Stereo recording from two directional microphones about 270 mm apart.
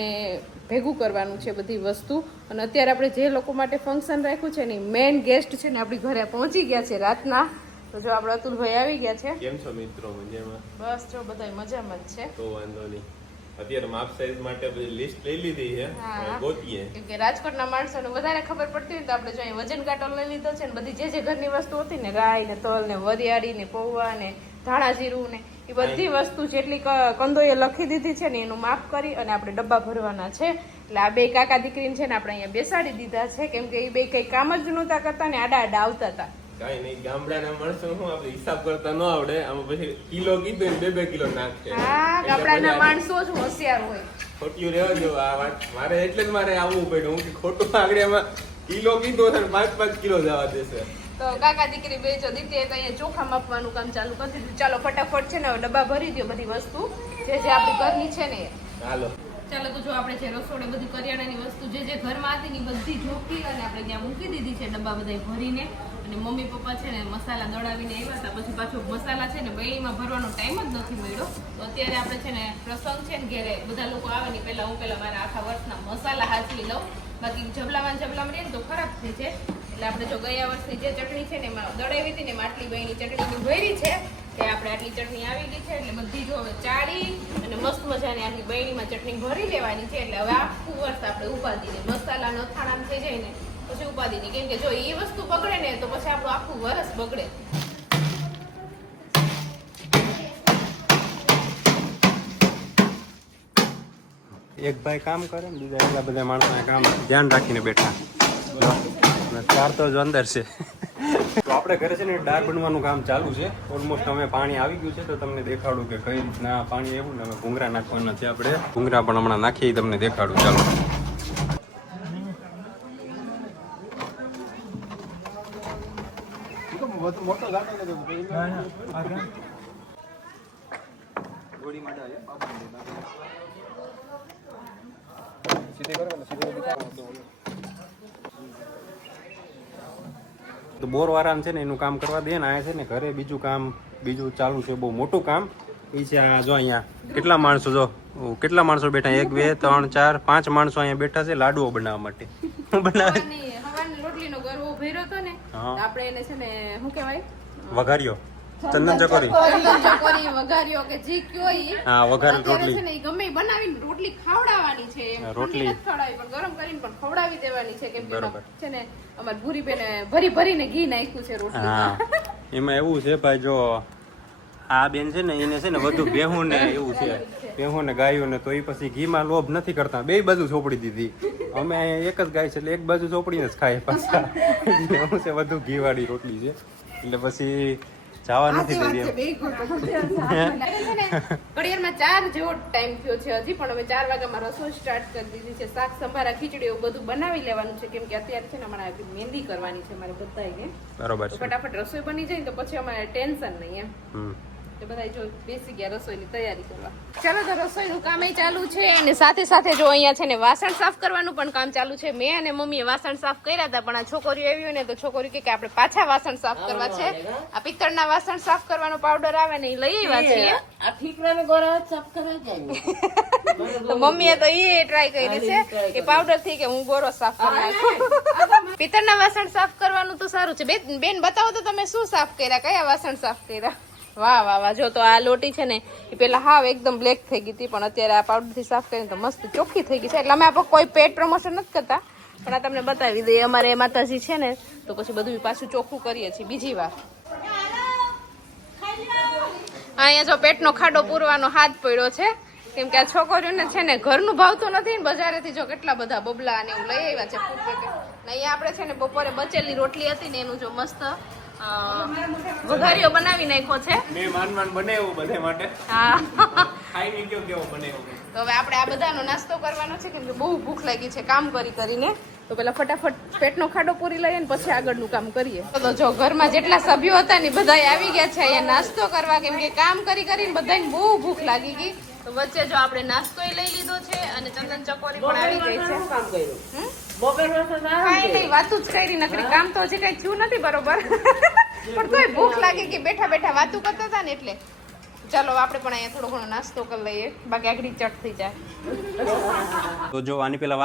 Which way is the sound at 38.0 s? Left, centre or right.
Centre.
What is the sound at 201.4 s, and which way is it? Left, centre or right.
A woman's voice, centre.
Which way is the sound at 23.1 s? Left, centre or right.
Centre.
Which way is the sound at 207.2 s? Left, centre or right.
Centre.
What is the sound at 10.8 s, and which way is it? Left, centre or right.
A woman's voice, centre.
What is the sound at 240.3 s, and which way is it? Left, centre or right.
Speech, centre.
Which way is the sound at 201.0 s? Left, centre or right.
Centre.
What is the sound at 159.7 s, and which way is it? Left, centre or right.
A woman's voice, centre.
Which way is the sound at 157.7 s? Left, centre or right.
Centre.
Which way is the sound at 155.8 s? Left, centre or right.
Centre.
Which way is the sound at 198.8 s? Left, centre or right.
Centre.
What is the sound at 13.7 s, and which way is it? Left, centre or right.
A woman's voice, centre.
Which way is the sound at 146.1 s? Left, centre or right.
Left.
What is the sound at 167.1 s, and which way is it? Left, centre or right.
A woman's voice, centre.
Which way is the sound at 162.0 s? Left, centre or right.
Centre.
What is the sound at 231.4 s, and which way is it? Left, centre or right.
A woman's voice, centre.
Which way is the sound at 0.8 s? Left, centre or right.
Centre.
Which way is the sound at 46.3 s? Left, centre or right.
Centre.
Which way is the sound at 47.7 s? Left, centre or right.
Centre.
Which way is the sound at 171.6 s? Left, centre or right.
Centre.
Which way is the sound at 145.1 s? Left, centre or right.
Centre.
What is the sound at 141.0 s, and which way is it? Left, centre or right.
A woman's voice, centre.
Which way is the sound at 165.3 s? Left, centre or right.
Centre.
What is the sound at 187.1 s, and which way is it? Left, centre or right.
A woman's voice, centre.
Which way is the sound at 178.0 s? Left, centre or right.
Centre.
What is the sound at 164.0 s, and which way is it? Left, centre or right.
A woman's voice, left.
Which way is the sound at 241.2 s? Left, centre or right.
Centre.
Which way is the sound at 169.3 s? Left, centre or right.
Centre.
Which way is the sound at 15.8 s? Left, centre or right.
Centre.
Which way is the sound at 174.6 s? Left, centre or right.
Centre.